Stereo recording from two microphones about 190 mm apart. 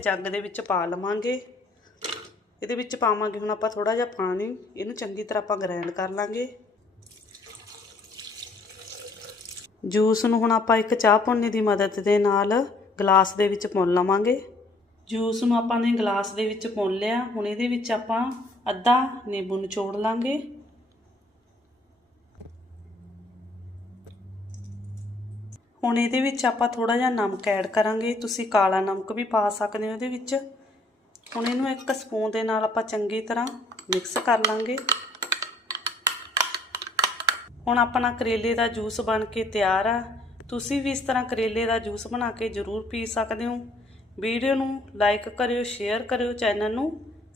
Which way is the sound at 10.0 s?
15° left (ahead or behind).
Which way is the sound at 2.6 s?
20° left (ahead or behind).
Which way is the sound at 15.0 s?
Centre (ahead or behind).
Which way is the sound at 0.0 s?
10° left (ahead or behind).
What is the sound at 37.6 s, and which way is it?
A woman's voice, 5° right (ahead or behind).